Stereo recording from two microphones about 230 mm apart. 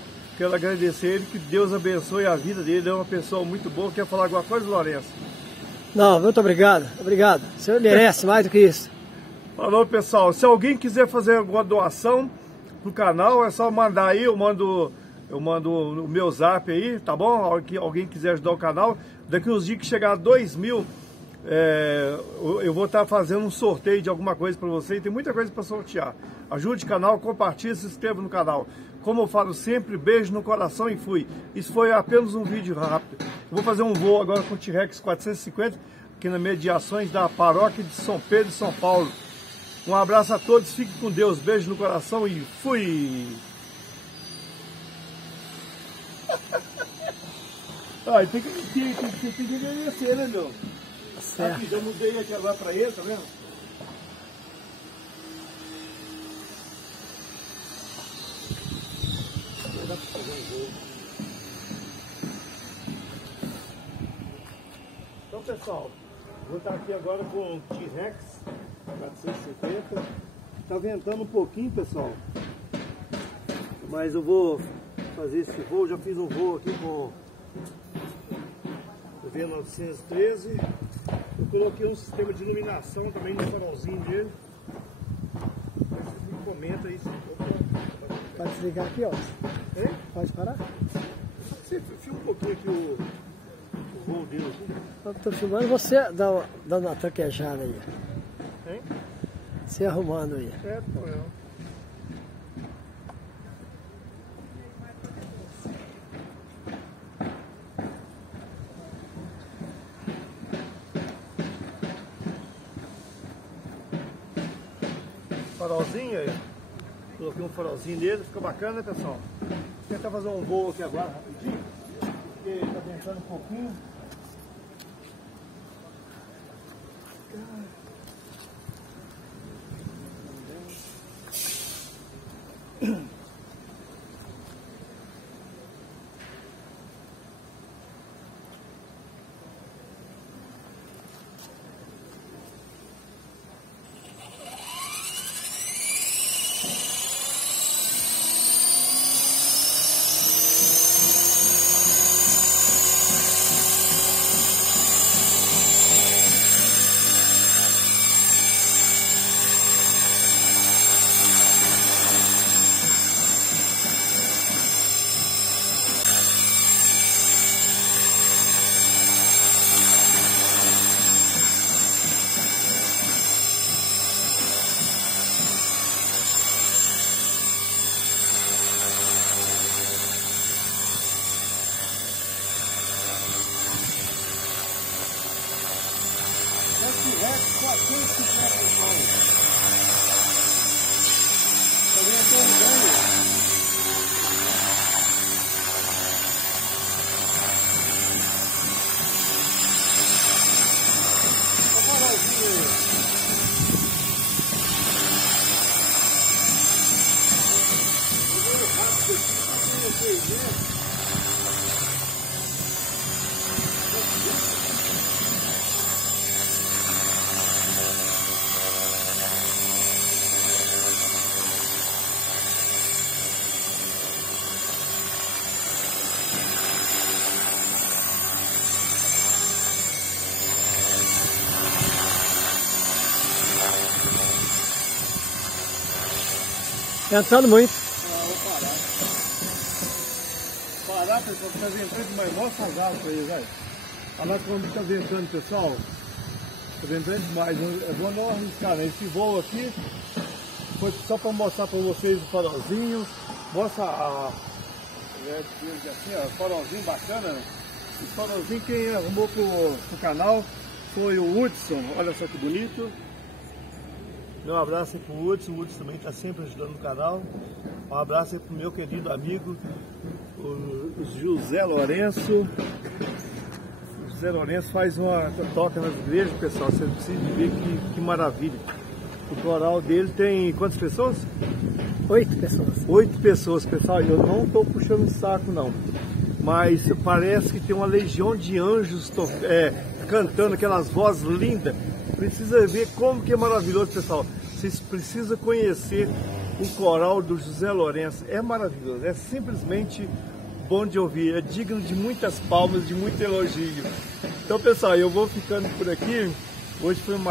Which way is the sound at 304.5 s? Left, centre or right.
Centre.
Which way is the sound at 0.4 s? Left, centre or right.
Centre.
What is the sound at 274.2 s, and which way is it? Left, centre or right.
Speech, right.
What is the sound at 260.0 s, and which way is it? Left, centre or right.
Speech, right.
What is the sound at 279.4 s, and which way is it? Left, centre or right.
Speech, centre.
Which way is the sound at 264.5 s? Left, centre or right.
Right.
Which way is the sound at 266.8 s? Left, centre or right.
Right.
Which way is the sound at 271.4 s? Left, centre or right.
Right.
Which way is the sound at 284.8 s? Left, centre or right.
Centre.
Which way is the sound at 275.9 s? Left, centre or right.
Centre.